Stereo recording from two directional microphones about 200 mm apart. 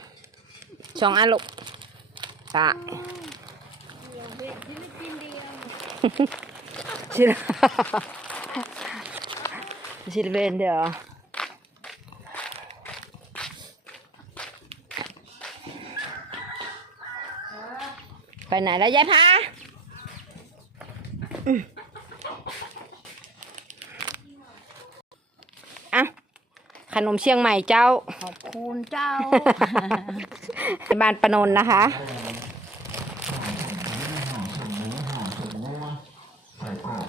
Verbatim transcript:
สองอันลูกตาสิละสิละเบนเดียวไปไหนแล้วยายพาอ่ะขนมเชียงใหม่เจ้าขอบคุณเจ้าในบ้านปนนนะคะใส่กรอบ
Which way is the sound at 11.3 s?
5° left (ahead or behind).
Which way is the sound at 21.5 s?
40° right (ahead or behind).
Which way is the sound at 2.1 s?
20° right (ahead or behind).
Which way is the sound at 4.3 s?
20° right (ahead or behind).